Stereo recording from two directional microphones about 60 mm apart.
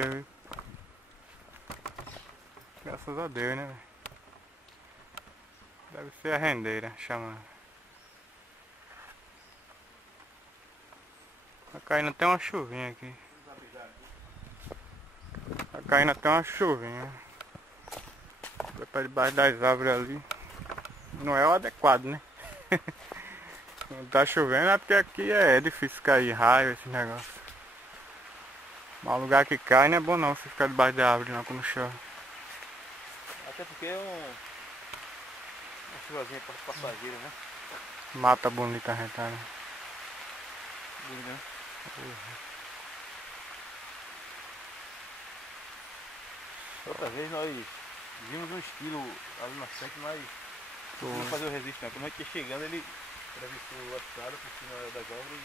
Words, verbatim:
Graças a Deus, né? Deve ser a rendeira chamando. Tá caindo até uma chuvinha aqui. Tá caindo até uma chuvinha. Foi pra debaixo das árvores ali. Não é o adequado, né? Não tá chovendo é porque aqui é difícil cair raio, esse negócio. Mas o lugar que cai não é bom não, você ficar debaixo da árvore não quando chove. Até porque é um... uma chuvazinha para os passageiros, né? Mata bonita a rentada. Uhum. Uhum. Outra vez nós vimos um estilo ali na frente, mas não fazer o registro, não. Como é que chegando ele atravessou a estrada por cima das árvores.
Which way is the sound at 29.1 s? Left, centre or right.
Right.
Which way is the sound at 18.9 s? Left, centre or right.
Right.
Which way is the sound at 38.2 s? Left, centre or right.
Right.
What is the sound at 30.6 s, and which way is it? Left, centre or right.
Speech, centre.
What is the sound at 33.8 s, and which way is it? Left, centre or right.
Speech, left.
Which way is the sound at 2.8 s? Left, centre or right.
Right.